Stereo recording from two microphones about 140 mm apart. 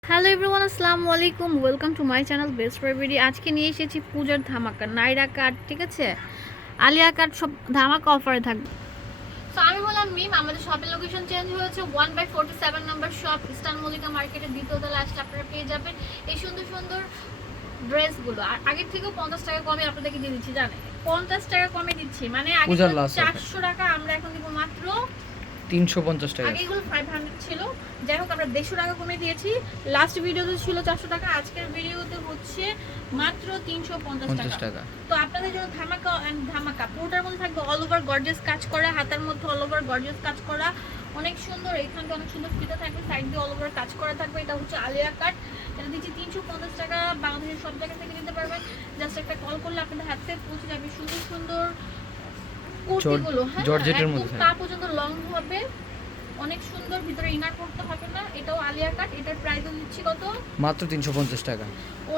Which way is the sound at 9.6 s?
15° right (ahead or behind).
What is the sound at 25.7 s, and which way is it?
Speech, 10° right (ahead or behind).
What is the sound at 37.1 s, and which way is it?
Speech, 5° right (ahead or behind).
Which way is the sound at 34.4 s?
10° right (ahead or behind).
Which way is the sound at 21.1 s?
10° right (ahead or behind).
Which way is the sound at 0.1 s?
20° right (ahead or behind).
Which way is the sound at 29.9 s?
10° right (ahead or behind).